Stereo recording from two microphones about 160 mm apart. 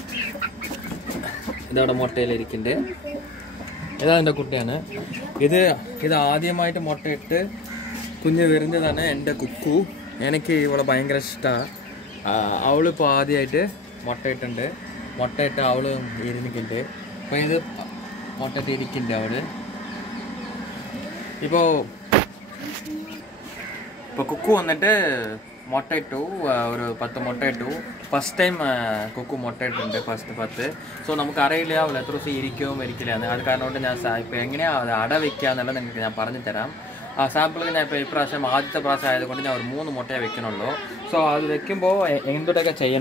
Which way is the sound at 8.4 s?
90° left.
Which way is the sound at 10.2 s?
90° left.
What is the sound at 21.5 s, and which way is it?
Speech, 55° left (ahead or behind).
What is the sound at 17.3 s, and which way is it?
Speech, 45° left (ahead or behind).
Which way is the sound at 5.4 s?
55° left (ahead or behind).